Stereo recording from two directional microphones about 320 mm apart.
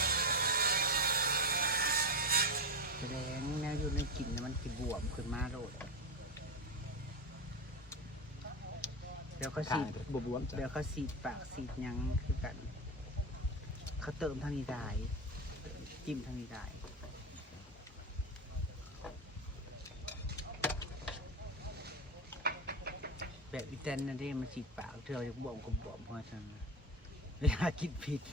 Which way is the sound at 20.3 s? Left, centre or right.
Centre.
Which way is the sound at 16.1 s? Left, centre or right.
Centre.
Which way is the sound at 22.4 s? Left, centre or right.
Right.